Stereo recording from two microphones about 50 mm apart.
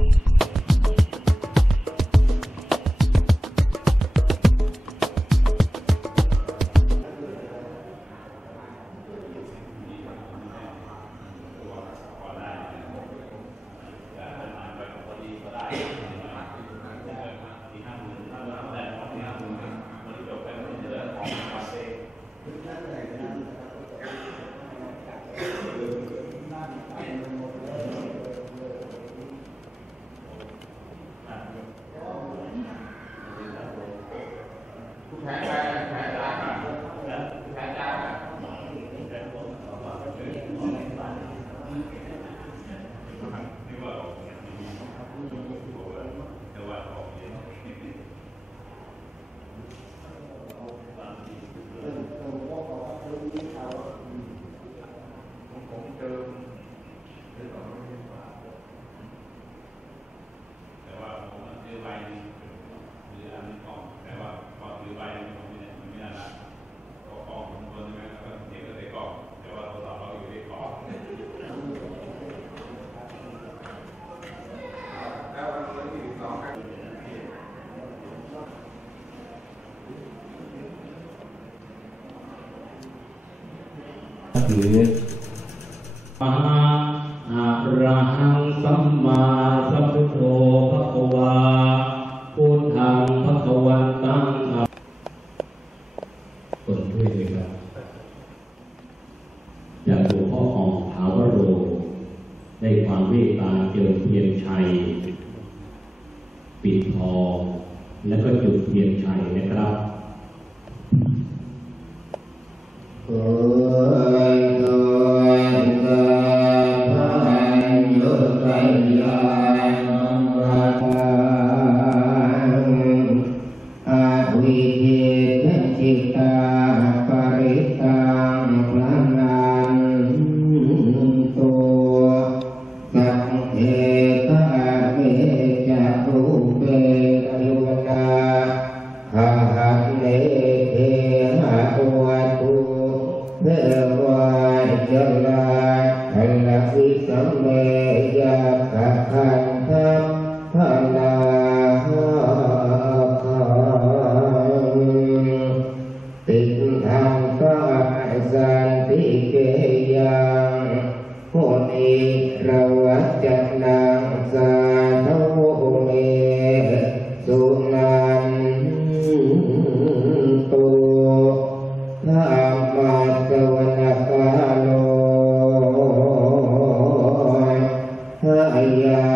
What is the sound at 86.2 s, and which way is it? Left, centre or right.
Mantra, centre.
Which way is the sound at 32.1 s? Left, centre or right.
Centre.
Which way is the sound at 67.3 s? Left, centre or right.
Centre.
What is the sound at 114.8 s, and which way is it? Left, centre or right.
Mantra, centre.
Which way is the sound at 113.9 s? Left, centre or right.
Right.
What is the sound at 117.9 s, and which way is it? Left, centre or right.
Mantra, centre.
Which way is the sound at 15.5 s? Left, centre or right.
Centre.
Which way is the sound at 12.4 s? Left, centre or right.
Centre.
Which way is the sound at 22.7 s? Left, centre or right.
Centre.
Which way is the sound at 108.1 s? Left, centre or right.
Centre.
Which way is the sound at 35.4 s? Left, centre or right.
Centre.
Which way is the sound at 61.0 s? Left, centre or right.
Centre.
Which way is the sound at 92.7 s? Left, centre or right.
Centre.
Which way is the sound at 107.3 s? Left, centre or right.
Centre.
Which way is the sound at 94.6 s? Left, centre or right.
Centre.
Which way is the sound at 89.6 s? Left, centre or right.
Centre.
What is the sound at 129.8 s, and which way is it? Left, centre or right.
Mantra, centre.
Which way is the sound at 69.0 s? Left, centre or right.
Centre.